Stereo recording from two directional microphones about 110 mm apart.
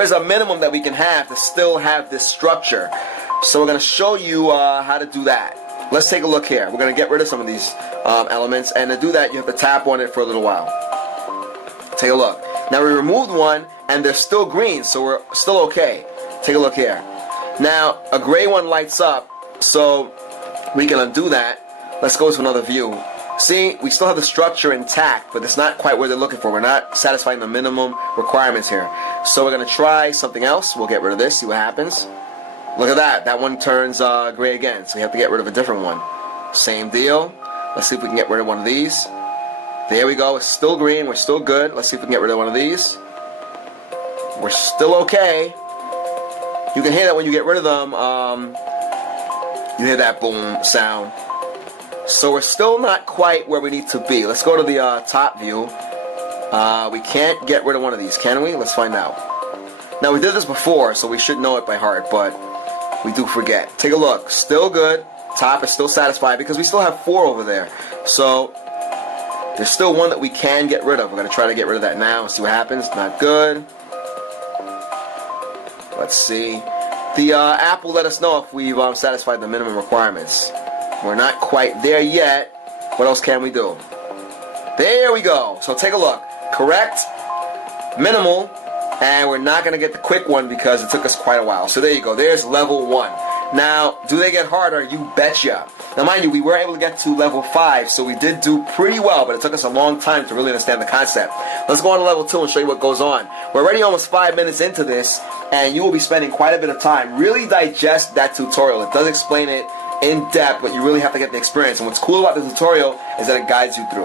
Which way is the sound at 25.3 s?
25° right (ahead or behind).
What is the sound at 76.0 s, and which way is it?
Speech, 20° right (ahead or behind).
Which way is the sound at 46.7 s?
20° right (ahead or behind).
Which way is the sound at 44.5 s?
20° right (ahead or behind).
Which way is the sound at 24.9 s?
40° right (ahead or behind).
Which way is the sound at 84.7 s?
20° right (ahead or behind).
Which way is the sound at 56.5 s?
25° right (ahead or behind).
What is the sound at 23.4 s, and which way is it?
Speech, 20° right (ahead or behind).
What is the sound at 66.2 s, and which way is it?
Speech, 45° right (ahead or behind).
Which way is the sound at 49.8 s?
25° right (ahead or behind).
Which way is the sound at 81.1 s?
25° right (ahead or behind).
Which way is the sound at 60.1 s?
20° right (ahead or behind).